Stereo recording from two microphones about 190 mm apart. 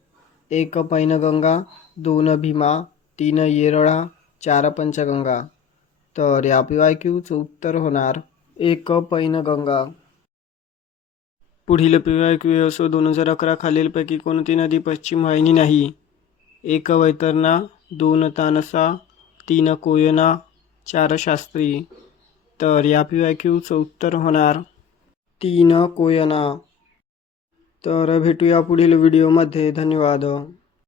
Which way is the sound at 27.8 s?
30° left (ahead or behind).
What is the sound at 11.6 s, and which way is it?
Speech, 35° left (ahead or behind).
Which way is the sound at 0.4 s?
35° left (ahead or behind).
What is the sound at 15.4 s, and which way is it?
Speech, 35° left (ahead or behind).